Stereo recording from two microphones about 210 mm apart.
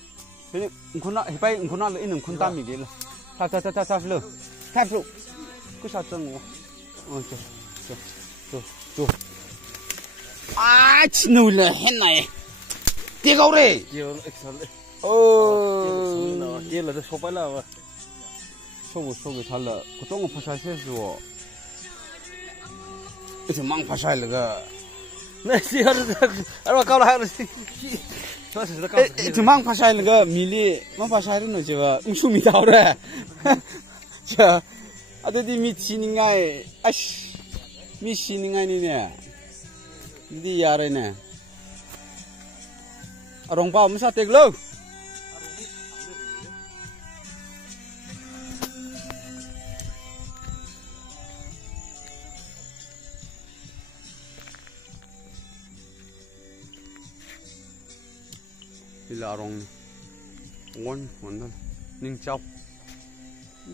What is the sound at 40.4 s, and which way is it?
Speech, 25° right (ahead or behind).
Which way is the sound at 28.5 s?
20° right (ahead or behind).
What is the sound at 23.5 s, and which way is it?
Speech, 20° right (ahead or behind).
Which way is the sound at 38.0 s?
25° right (ahead or behind).